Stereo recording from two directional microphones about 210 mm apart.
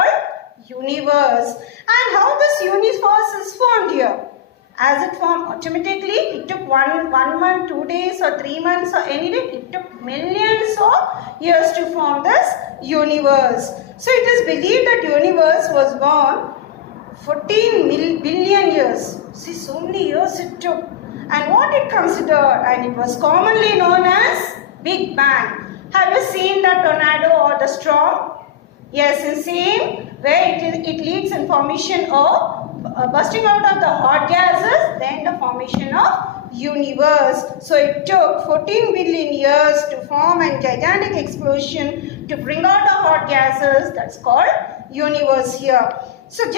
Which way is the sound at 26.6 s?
50° right (ahead or behind).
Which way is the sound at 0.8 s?
50° right (ahead or behind).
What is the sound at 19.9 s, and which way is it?
A woman's voice, 50° right (ahead or behind).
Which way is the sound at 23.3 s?
50° right (ahead or behind).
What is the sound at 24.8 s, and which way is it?
A woman's voice, 50° right (ahead or behind).